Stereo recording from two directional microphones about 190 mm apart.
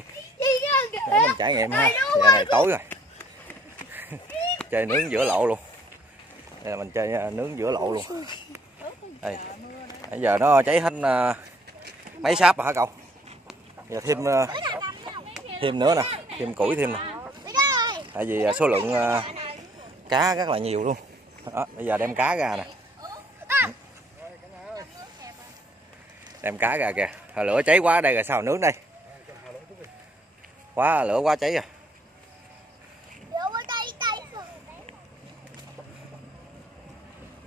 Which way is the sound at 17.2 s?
20° right (ahead or behind).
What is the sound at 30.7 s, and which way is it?
Speech, 10° right (ahead or behind).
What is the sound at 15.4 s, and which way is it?
Speech, 25° right (ahead or behind).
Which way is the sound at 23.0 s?
15° right (ahead or behind).